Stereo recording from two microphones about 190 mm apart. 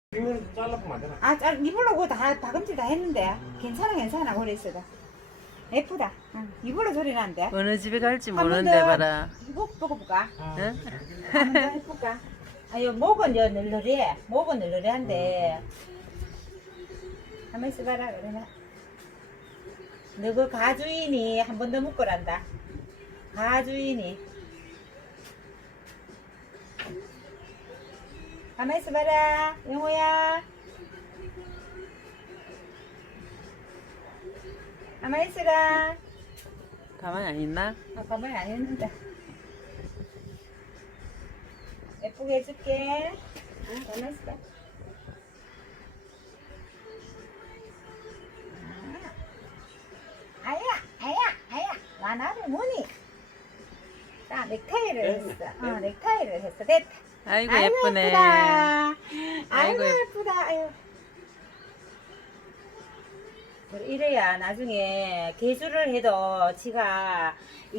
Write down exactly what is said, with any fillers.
잘라보면 안 되나? 아, 잘, 이불로 다 박음질 다 했는데. 괜찮아, 괜찮아, 그랬어도. 예쁘다. 응. 이불로 소리 나는데. 어느 집에 갈지 모르는데 봐라. 이거 보고 볼까? 응? 한 번 더 해볼까? 아, 요 목은 요 널널해. 목은 널널한데. 한번 있어봐라, 그러면. 너 그 가주인이 한 번 더 묶으란다. 가주인이. 가만 있어봐라, 영호야. 가만 있어라. 가만히 안 있나? 아, 가만히 안 있는데. 예쁘게 해줄게. 아, 가만 있어봐. 아, 아야, 아야, 아야. 와나를 뭐니? 자, 넥타이를 했어. 어, 넥타이를 했어. 됐다. 아이고, 아이고 예쁘네. 예쁘다. 아이고 예쁘다. 아이고. 이래야 나중에 개수를 해도 지가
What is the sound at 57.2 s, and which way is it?
Speech, 20° right (ahead or behind).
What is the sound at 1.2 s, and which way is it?
A woman's voice, 30° right (ahead or behind).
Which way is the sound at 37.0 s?
20° right (ahead or behind).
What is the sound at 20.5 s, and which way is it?
Speech, 15° right (ahead or behind).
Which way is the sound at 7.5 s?
15° right (ahead or behind).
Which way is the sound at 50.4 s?
10° right (ahead or behind).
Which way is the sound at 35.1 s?
10° right (ahead or behind).